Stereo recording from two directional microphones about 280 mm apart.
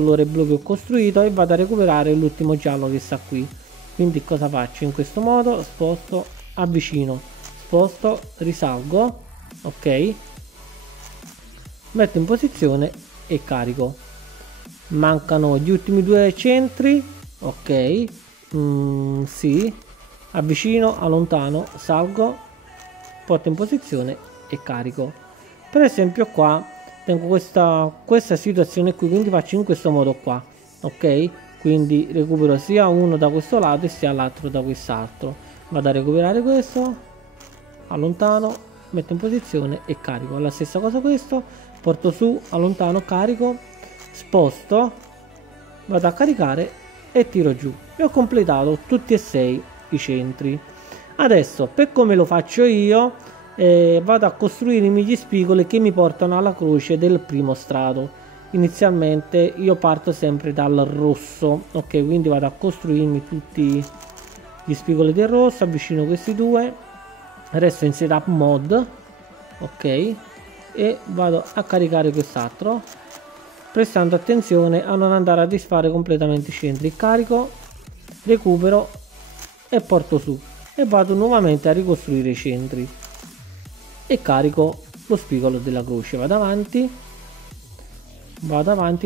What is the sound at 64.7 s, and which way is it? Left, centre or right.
Speech, right.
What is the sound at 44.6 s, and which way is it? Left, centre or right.
Speech, right.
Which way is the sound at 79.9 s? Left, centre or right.
Right.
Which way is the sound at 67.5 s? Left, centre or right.
Right.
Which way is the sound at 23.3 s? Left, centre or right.
Right.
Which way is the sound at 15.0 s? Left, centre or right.
Right.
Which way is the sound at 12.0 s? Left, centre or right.
Right.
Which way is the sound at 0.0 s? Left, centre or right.
Right.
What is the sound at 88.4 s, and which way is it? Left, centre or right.
Speech, right.